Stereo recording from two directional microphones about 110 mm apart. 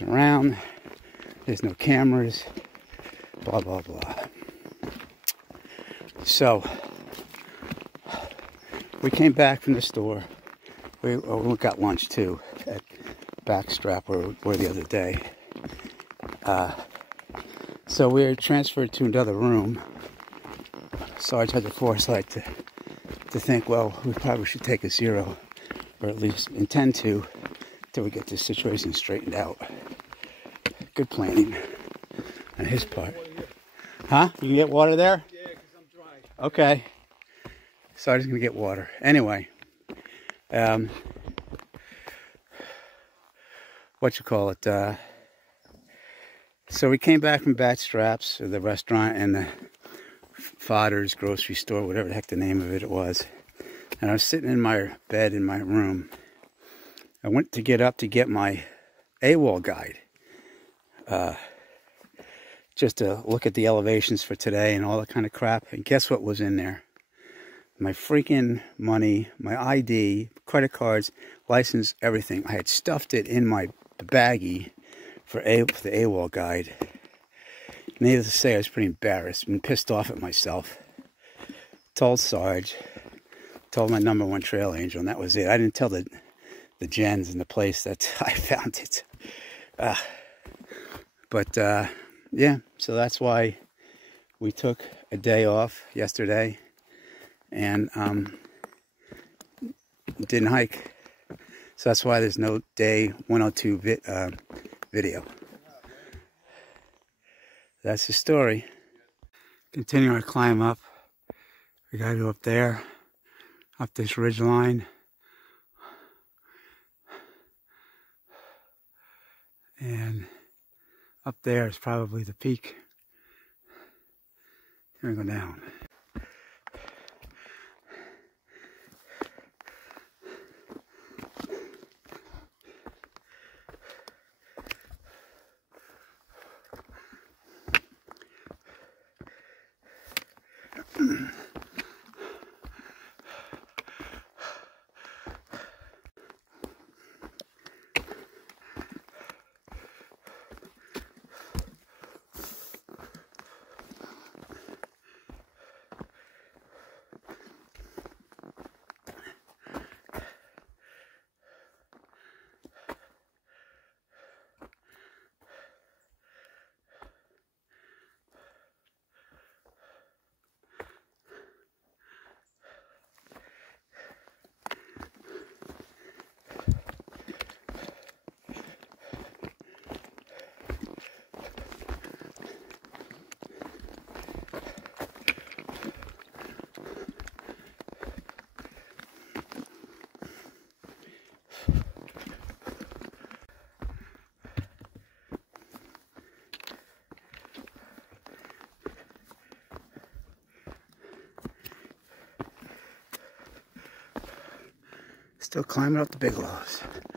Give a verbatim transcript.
around. There's no cameras. Blah, blah, blah. So, we came back from the store. We, we got lunch too at Backstrap where we were the other day. Uh, so we were transferred to another room. Sarge had the foresight to, to think, well, we probably should take a zero, or at least intend to, till we get this situation straightened out. Good planning on his part. Huh? You can get water there? Yeah, because I'm dry. Okay. Sarge's going to get water. Anyway, um, what you call it? Uh, so we came back from Backstrap's, the restaurant, and the Fodder's grocery store, whatever the heck the name of it was. And I was sitting in my bed in my room. I went to get up to get my AWOL guide. Uh, just to look at the elevations for today and all that kind of crap. And guess what was in there? My freaking money, my I D, credit cards, license, everything. I had stuffed it in my baggie for, A, for the AWOL guide. Needless to say, I was pretty embarrassed and pissed off at myself. Told Sarge, told my number one trail angel, and that was it. I didn't tell the the gens in the place that I found it. Uh, but, uh, yeah, so that's why we took a day off yesterday and um, didn't hike. So that's why there's no day one oh two vi uh, video. That's the story. Continue our climb up. We gotta go up there, up this ridge line. And up there is probably the peak. Here we go down. Still climbing up the Bigelows.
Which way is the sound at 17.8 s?
40° left (ahead or behind).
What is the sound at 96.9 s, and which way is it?
Sniff, 35° left (ahead or behind).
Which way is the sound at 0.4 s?
20° left (ahead or behind).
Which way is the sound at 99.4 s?
75° left (ahead or behind).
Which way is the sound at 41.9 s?
15° left (ahead or behind).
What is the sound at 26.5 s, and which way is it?
Speech, 40° left (ahead or behind).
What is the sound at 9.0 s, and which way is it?
Speech, 30° left (ahead or behind).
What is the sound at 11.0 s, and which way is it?
Speech, 30° left (ahead or behind).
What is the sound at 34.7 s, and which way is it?
Speech, 55° left (ahead or behind).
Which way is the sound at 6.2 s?
25° left (ahead or behind).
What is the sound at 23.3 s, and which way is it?
Speech, 30° left (ahead or behind).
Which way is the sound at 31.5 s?
20° left (ahead or behind).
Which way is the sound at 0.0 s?
40° left (ahead or behind).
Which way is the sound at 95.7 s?
20° left (ahead or behind).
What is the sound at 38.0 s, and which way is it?
Speech, 30° left (ahead or behind).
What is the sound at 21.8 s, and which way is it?
Speech, 25° left (ahead or behind).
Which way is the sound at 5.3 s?
35° left (ahead or behind).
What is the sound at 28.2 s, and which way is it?
Speech, 45° left (ahead or behind).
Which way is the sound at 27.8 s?
35° left (ahead or behind).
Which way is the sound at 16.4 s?
35° left (ahead or behind).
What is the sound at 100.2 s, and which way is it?
Speech, 25° left (ahead or behind).